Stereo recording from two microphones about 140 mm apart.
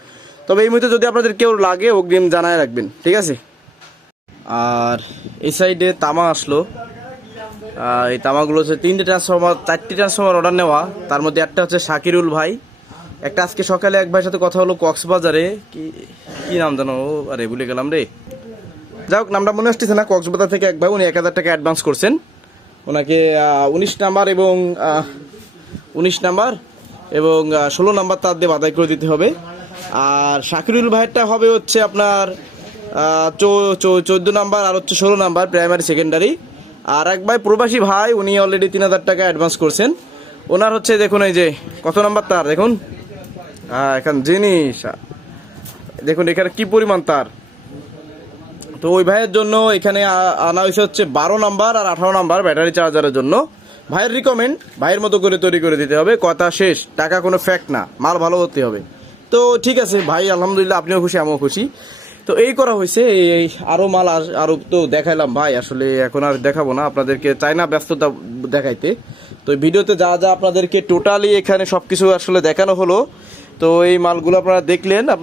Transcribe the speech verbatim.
তবে এই মুহূর্তে যদি আপনাদের কেউ লাগে অগ্রিম জানায় রাখবেন, ঠিক আছে। আর এই সাইডে তামা আসলো, এই তামাগুলো হচ্ছে তিনটে ট্রান্সফর্মার, চারটি ট্রান্সফর্মার অর্ডার নেওয়া। তার মধ্যে একটা হচ্ছে শাকিরুল ভাই, একটা আজকে সকালে এক ভাইয়ের সাথে কথা হলো কক্সবাজারে, কি কি নাম জানো, আরে ভুলে গেলাম রে, যাই হোক নামটা মনে আসতেছে না। কক্সবাজার থেকে এক ভাই, উনি এক হাজার টাকা অ্যাডভান্স করছেন, ওনাকে উনিশ নাম্বার এবং উনিশ নাম্বার এবং ষোলো নাম্বার তার দিয়ে বাধাই করে দিতে হবে। আর শাকিরুল ভাইয়েরটা হবে হচ্ছে আপনার চোদ্দ নাম্বার আর হচ্ছে ষোলো নাম্বার প্রাইমারি সেকেন্ডারি। আর এক ভাই প্রবাসী ভাই, উনি অলরেডি তিন হাজার টাকা অ্যাডভান্স করছেন, ওনার হচ্ছে দেখুন এই যে কত নাম্বার তার দেখুন, হ্যাঁ এখন জিনিস দেখুন এখানে কি পরিমাণ তার। তো ওই ভাইয়ের জন্য এখানে আনা হয়েছে হচ্ছে বারো নাম্বার আর আঠারো নাম্বার ব্যাটারি চার্জারের জন্য। ভাইয়ের রিকমেন্ড, ভাইয়ের মতো করে তৈরি করে দিতে হবে, কথা শেষ, টাকা কোনো ফ্যাক্ট না, মাল ভালো হতে হবে। তো ঠিক আছে ভাই, আলহামদুলিল্লাহ, আপনিও খুশি আমিও খুশি। তো এই করা হয়েছে, এই আরও মাল আরও তো দেখাইলাম ভাই, আসলে এখন আর দেখাবো না, আপনাদেরকে চাই না ব্যস্ততা দেখাইতে। তো ভিডিওতে যা যা আপনাদেরকে টোটালি এখানে সব কিছু আসলে দেখানো হলো, তো এই মালগুলো আপনারা দেখলেন।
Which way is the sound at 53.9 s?
35° right (ahead or behind).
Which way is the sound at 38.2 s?
35° right (ahead or behind).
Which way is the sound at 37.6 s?
10° right (ahead or behind).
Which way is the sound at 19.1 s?
Centre (ahead or behind).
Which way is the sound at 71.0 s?
Centre (ahead or behind).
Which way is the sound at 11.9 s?
15° right (ahead or behind).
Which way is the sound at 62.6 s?
35° right (ahead or behind).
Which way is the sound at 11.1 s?
30° right (ahead or behind).